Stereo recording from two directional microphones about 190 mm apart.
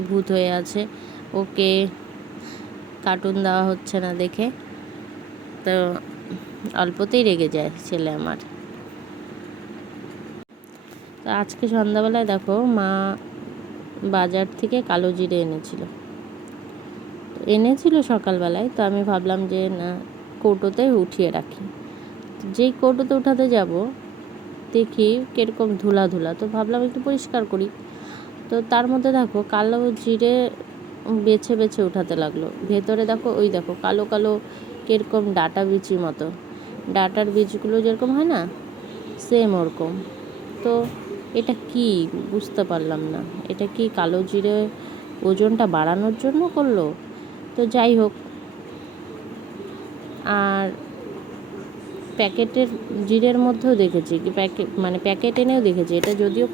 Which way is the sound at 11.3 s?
30° right (ahead or behind).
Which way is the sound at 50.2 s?
25° right (ahead or behind).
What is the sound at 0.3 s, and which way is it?
Speech, 25° right (ahead or behind).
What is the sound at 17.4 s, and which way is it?
Speech, 25° right (ahead or behind).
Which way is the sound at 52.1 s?
25° right (ahead or behind).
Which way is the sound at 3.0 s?
30° right (ahead or behind).